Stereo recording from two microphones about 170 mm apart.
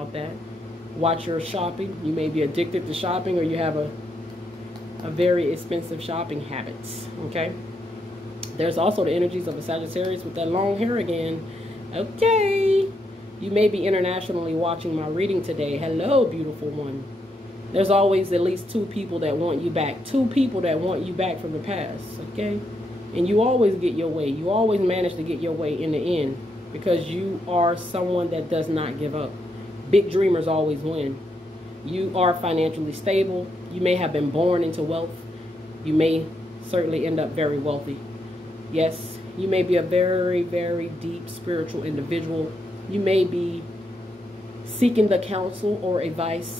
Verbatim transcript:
that. Watch your shopping. You may be addicted to shopping, or you have a, a very expensive shopping habits, okay? There's also the energies of a Sagittarius with that long hair again. Okay. You may be internationally watching my reading today. Hello, beautiful one. There's always at least two people that want you back. Two people that want you back from the past, okay? And you always get your way. You always manage to get your way in the end because you are someone that does not give up. Big dreamers always win. You are financially stable. You may have been born into wealth. You may certainly end up very wealthy. Yes, you may be a very, very deep spiritual individual. You may be seeking the counsel or advice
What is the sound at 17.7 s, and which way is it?
Speech, 35° right (ahead or behind).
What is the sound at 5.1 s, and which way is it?
Speech, 35° right (ahead or behind).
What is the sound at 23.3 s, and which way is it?
Speech, 40° right (ahead or behind).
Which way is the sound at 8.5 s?
35° right (ahead or behind).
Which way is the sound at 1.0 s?
35° right (ahead or behind).